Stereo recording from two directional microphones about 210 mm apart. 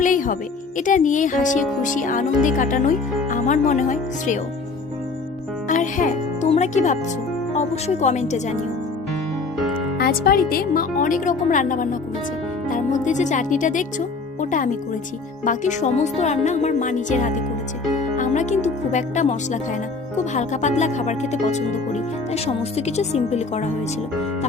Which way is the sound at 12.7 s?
35° left (ahead or behind).